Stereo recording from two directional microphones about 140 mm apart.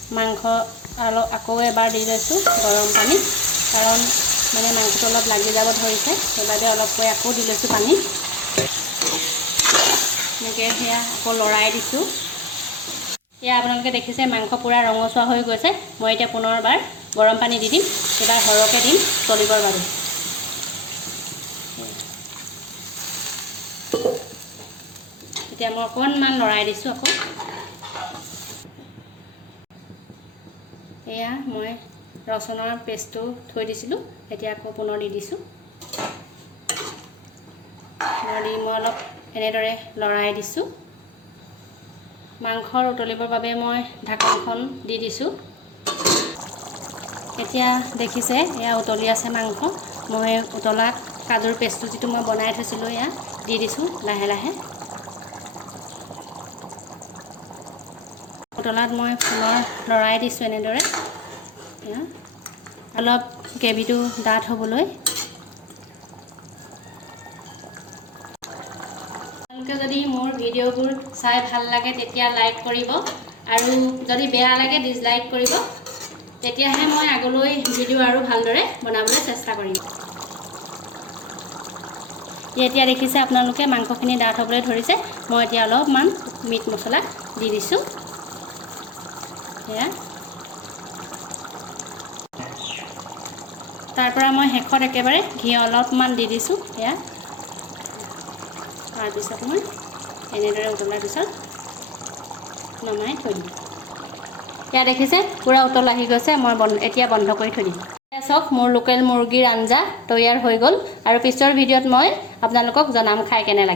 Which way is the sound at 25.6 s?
55° left (ahead or behind).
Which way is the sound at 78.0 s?
90° left.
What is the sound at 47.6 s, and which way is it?
Speech, 45° left (ahead or behind).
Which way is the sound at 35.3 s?
60° left (ahead or behind).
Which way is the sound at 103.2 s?
50° left (ahead or behind).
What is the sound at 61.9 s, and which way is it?
A woman's voice, 60° left (ahead or behind).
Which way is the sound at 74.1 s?
90° left.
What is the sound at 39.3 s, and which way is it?
A woman's voice, 70° left (ahead or behind).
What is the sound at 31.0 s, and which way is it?
A woman's voice, 75° left (ahead or behind).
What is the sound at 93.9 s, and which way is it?
Speech, 65° left (ahead or behind).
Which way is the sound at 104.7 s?
30° left (ahead or behind).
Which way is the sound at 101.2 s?
65° left (ahead or behind).